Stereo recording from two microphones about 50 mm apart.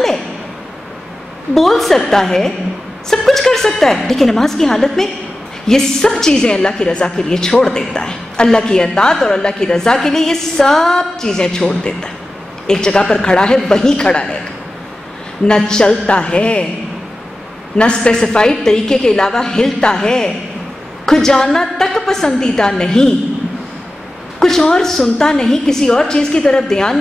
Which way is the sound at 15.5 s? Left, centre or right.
Centre.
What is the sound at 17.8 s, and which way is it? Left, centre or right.
A woman's voice, centre.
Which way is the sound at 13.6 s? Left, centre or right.
Centre.